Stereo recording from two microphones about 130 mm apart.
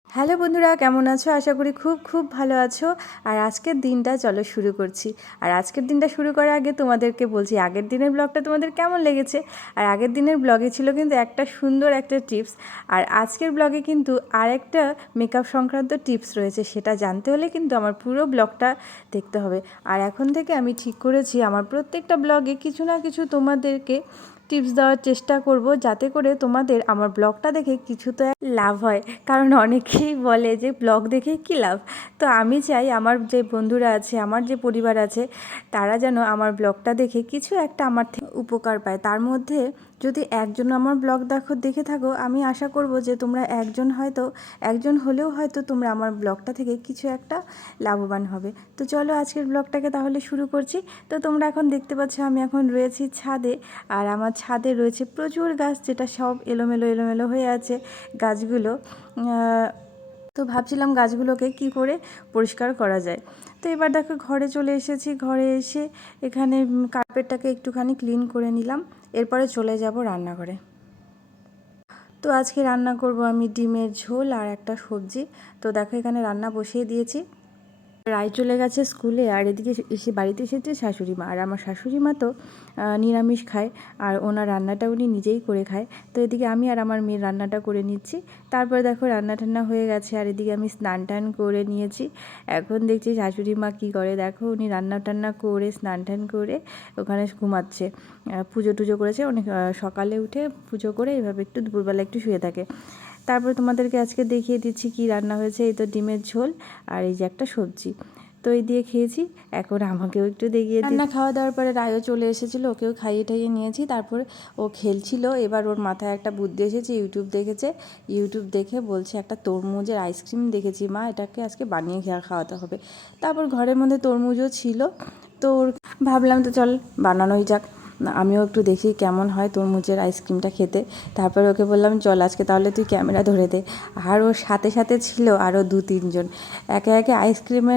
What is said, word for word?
Hello বন্ধুরা, কেমন আছো? আশা করি খুব খুব ভালো আছো। আর আজকের দিনটা চলো শুরু করছি। আর আজকের দিনটা শুরু করার আগে তোমাদেরকে বলছি আগের দিনের ব্লগটা তোমাদের কেমন লেগেছে। আর আগের দিনের ব্লগে ছিল কিন্তু একটা সুন্দর একটা টিপস, আর আজকের ব্লগে কিন্তু আরেকটা মেকআপ সংক্রান্ত টিপস রয়েছে। সেটা জানতে হলে কিন্তু আমার পুরো ব্লগটা দেখতে হবে। আর এখন থেকে আমি ঠিক করেছি আমার প্রত্যেকটা ব্লগে কিছু না কিছু তোমাদেরকে টিপস দেওয়ার চেষ্টা করব, যাতে করে তোমাদের আমার ব্লগটা দেখে কিছু তো লাভ হয়। কারণ অনেকেই বলে যে ব্লগ দেখে কি লাভ। তো আমি চাই আমার যে বন্ধুরা আছে, আমার যে পরিবার আছে, তারা যেন আমার ব্লগটা দেখে কিছু একটা আমার থেকে উপকার পায়। তার মধ্যে যদি একজন আমার ব্লগ দেখো দেখে থাকো, আমি আশা করব যে তোমরা একজন হয়তো একজন হলেও হয়তো তোমরা আমার ব্লগটা থেকে কিছু একটা লাভবান হবে। তো চলো আজকের ব্লগটাকে তাহলে শুরু করছি। তো তোমরা এখন দেখতে পাচ্ছ আমি এখন রয়েছি ছাদে, আর আমার ছাদে রয়েছে প্রচুর গাছ, যেটা সব এলোমেলো এলোমেলো হয়ে আছে গাছগুলো। তো ভাবছিলাম গাছগুলোকে কি করে পরিষ্কার করা যায়। তো এবার দেখো ঘরে চলে এসেছি। ঘরে এসে এখানে কার্পেটটাকে একটুখানি ক্লিন করে নিলাম। এরপরে চলে যাব রান্নাঘরে। তো আজকে রান্না করব আমি ডিমের ঝোল আর একটা সবজি। তো দেখো এখানে রান্না বসিয়ে দিয়েছি। রায় চলে গেছে স্কুলে, আর এদিকে এসে বাড়িতে এসেছে শাশুড়ি মা। আর আমার শাশুড়ি মা তো নিরামিষ খায়, আর ওনার রান্নাটা উনি নিজেই করে খায়। তো এদিকে আমি আর আমার মেয়ের রান্নাটা করে নিচ্ছি। তারপরে দেখো রান্না টান্না হয়ে গেছে, আর এদিকে আমি স্নান টান করে নিয়েছি। এখন দেখছি শাশুড়ি মা কী করে, দেখো উনি রান্না টান্না করে স্নান টান করে ওখানে ঘুমাচ্ছে। পুজো টুজো করেছে অনেক, সকালে উঠে পুজো করে এভাবে একটু দুপুরবেলা একটু শুয়ে থাকে। তারপরে তোমাদেরকে আজকে দেখিয়ে দিচ্ছি কি রান্না হয়েছে। এই তো ডিমের ঝোল আর এই যে একটা সবজি, তো এই দিয়ে খেয়েছি। এখন আমাকেও একটু দেখিয়ে দিই। রান্না খাওয়া দাওয়ার পরে রায়ও চলে এসেছিলো, ওকেও খাইয়ে ঠাইয়ে নিয়েছি। তারপর ও খেলছিল। এবার ওর মাথায় একটা বুদ্ধি এসেছে, ইউটিউব দেখেছে। ইউটিউব দেখে বলছে একটা তরমুজের আইসক্রিম দেখেছি মা, এটাকে আজকে বানিয়ে খাওয়াতে হবে। তারপর ঘরের মধ্যে তরমুজও ছিল, তো ওর ভাবলাম তো চল বানানোই যাক। আমিও একটু দেখি কেমন হয় তরমুজের আইসক্রিমটা খেতে। তারপরে ওকে বললাম চল আজকে তাহলে তুই ক্যামেরা ধরে দে। আর ওর সাথে সাথে ছিল আরও দু তিনজন, একে একে আইসক্রিমের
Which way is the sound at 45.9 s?
20° left (ahead or behind).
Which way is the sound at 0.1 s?
30° left (ahead or behind).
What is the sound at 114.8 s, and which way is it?
A woman's voice, 30° left (ahead or behind).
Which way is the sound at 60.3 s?
30° left (ahead or behind).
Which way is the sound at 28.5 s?
15° left (ahead or behind).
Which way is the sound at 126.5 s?
10° left (ahead or behind).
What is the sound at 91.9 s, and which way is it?
A woman's voice, 15° left (ahead or behind).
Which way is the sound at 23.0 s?
35° left (ahead or behind).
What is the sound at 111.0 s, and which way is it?
A woman's voice, 35° left (ahead or behind).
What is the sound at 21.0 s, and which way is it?
A woman's voice, 40° left (ahead or behind).